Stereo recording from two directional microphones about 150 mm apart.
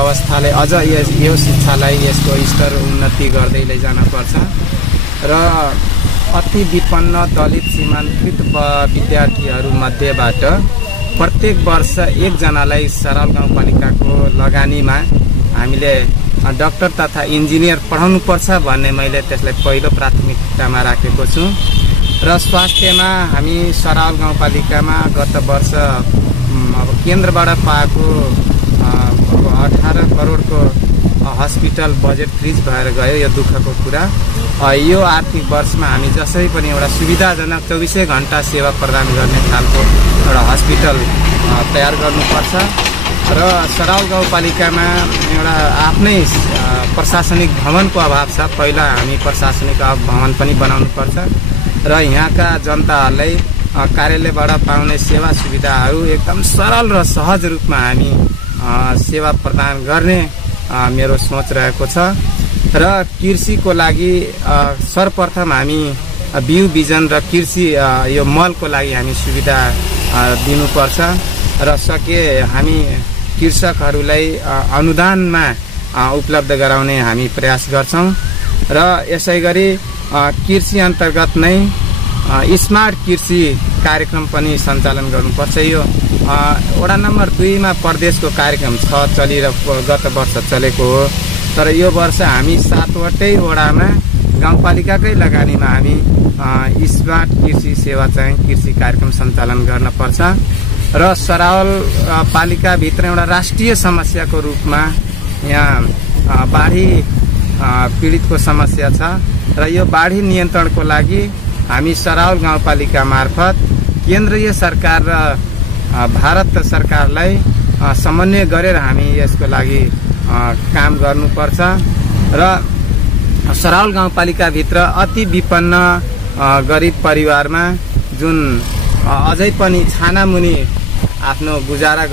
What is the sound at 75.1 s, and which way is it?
Speech, 5° right (ahead or behind).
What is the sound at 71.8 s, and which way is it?
Speech, 35° right (ahead or behind).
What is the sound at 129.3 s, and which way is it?
Speech, 30° right (ahead or behind).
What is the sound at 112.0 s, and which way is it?
Speech, 5° right (ahead or behind).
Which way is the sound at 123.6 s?
5° right (ahead or behind).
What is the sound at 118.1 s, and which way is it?
Speech, centre (ahead or behind).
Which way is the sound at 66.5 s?
30° right (ahead or behind).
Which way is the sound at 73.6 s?
30° right (ahead or behind).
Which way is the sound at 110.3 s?
Centre (ahead or behind).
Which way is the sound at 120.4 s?
10° right (ahead or behind).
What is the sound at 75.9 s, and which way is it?
Speech, 25° right (ahead or behind).